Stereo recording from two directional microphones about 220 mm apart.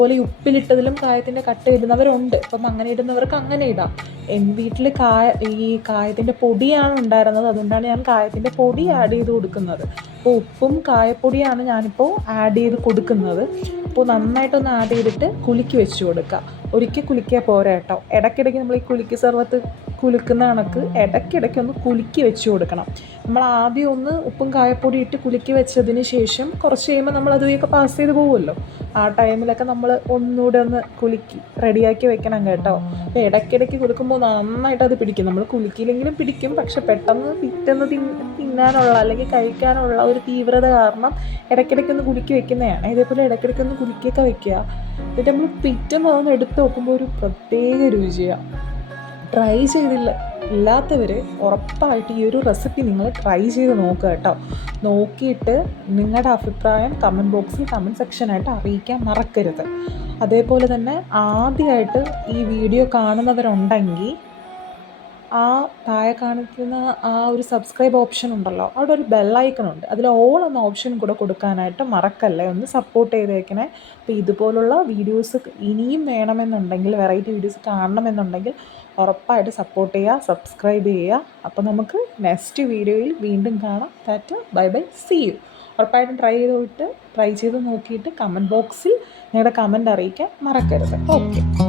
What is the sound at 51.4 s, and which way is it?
A woman's voice, 30° right (ahead or behind).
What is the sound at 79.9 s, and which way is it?
A woman's voice, 10° right (ahead or behind).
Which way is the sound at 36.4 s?
25° right (ahead or behind).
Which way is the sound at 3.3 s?
55° right (ahead or behind).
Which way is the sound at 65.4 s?
40° right (ahead or behind).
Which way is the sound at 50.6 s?
50° right (ahead or behind).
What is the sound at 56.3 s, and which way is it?
A woman's voice, 20° right (ahead or behind).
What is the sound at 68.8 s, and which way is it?
A woman's voice, 25° right (ahead or behind).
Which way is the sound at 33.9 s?
50° right (ahead or behind).